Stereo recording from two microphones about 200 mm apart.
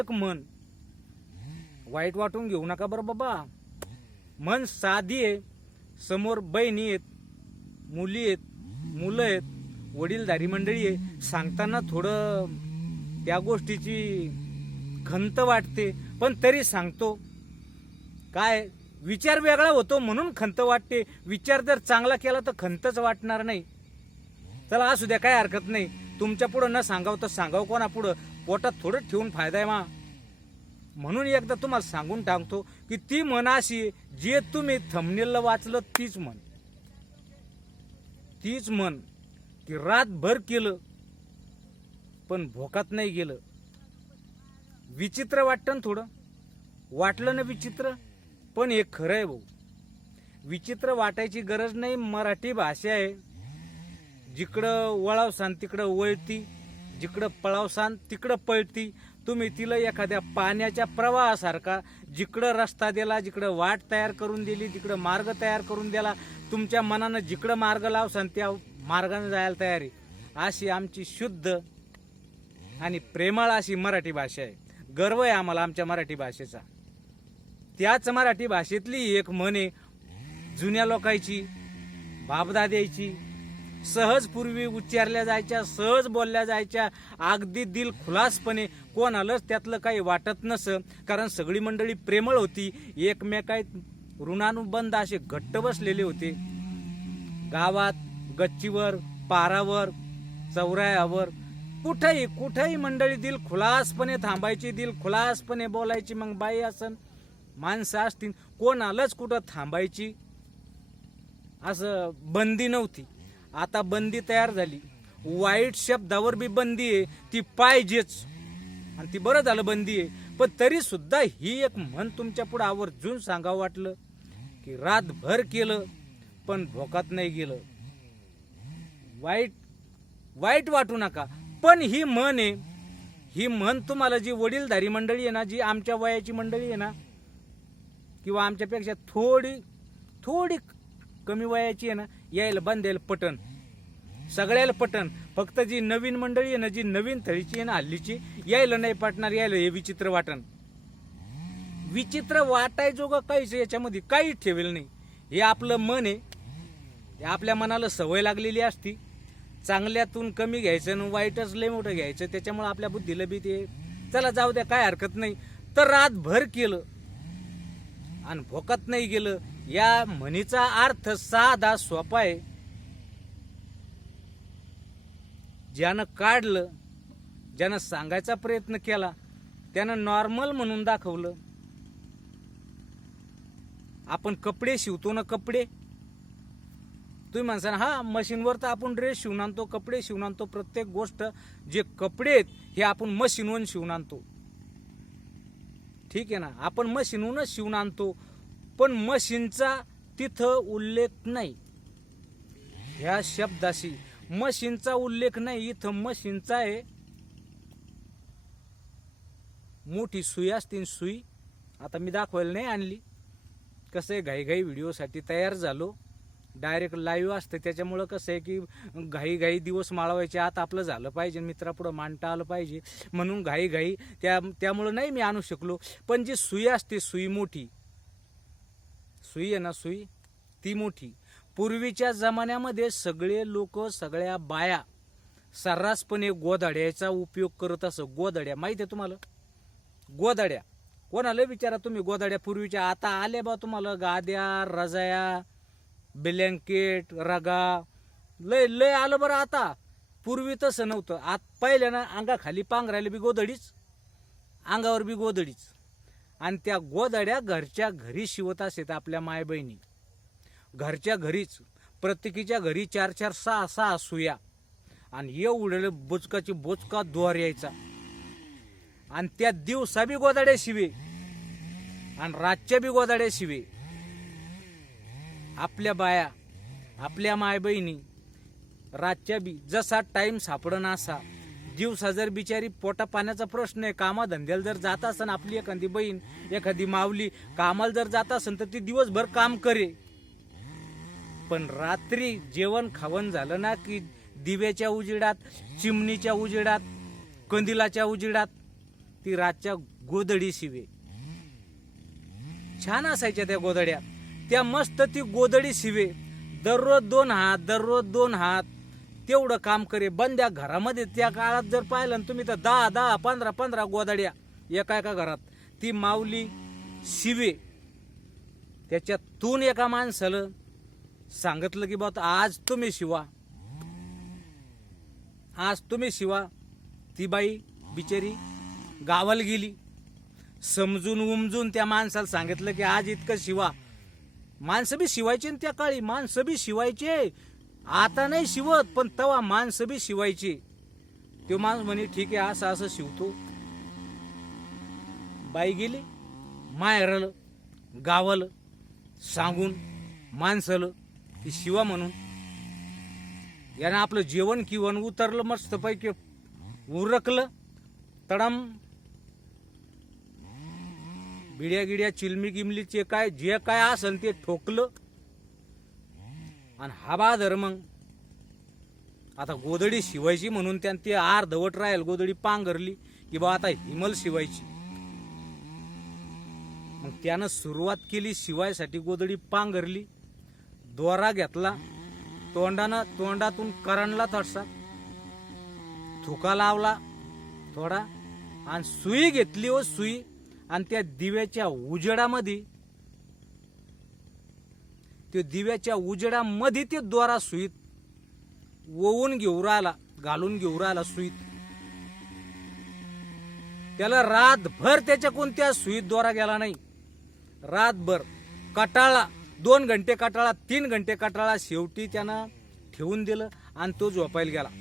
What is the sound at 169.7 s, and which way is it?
Speech, centre (ahead or behind).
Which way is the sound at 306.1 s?
40° left (ahead or behind).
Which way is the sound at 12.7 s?
45° left (ahead or behind).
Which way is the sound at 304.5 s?
5° right (ahead or behind).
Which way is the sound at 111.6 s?
5° right (ahead or behind).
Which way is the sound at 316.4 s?
40° left (ahead or behind).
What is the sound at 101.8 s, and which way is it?
A man's voice, centre (ahead or behind).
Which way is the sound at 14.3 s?
45° left (ahead or behind).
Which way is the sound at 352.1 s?
40° left (ahead or behind).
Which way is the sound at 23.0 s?
5° right (ahead or behind).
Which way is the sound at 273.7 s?
40° left (ahead or behind).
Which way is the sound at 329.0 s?
Centre (ahead or behind).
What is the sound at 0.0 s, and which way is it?
A man's voice, 5° right (ahead or behind).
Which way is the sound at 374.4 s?
45° left (ahead or behind).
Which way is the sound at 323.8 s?
40° left (ahead or behind).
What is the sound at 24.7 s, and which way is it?
Speech, 10° right (ahead or behind).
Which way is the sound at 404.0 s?
5° right (ahead or behind).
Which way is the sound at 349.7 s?
40° left (ahead or behind).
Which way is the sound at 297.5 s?
Centre (ahead or behind).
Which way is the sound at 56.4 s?
45° left (ahead or behind).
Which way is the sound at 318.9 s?
5° right (ahead or behind).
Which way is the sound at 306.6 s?
5° right (ahead or behind).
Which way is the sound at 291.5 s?
10° right (ahead or behind).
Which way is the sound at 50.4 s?
5° right (ahead or behind).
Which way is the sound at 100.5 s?
5° right (ahead or behind).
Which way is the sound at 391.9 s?
5° right (ahead or behind).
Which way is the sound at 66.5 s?
5° right (ahead or behind).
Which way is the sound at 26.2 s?
5° right (ahead or behind).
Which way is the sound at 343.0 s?
40° left (ahead or behind).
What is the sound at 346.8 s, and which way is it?
Speech, centre (ahead or behind).